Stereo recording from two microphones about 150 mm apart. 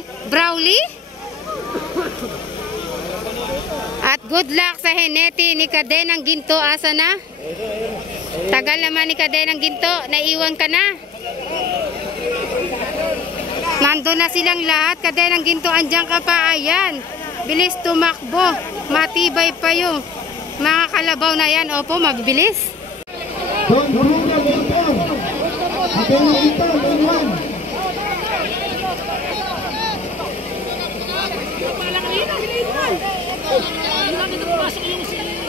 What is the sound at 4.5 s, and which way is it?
Speech, 10° right (ahead or behind).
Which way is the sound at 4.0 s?
15° right (ahead or behind).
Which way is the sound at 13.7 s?
15° right (ahead or behind).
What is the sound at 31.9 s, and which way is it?
Vehicle, 60° right (ahead or behind).